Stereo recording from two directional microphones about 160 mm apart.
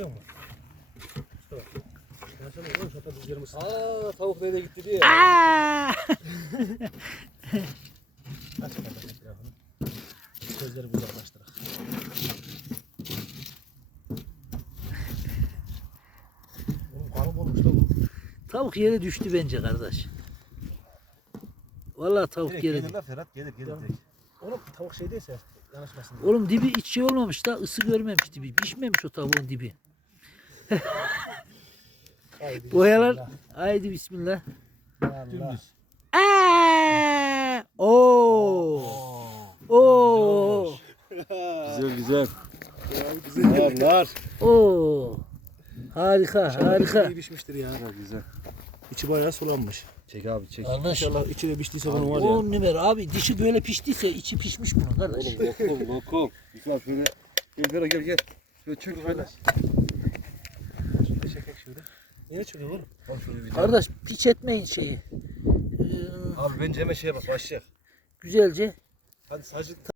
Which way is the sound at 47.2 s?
90° right.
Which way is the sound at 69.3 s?
90° right.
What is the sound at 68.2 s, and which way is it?
Speech, 15° right (ahead or behind).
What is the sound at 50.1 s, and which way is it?
Speech, 40° right (ahead or behind).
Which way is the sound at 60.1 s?
90° left.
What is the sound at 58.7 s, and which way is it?
Speech, 90° right.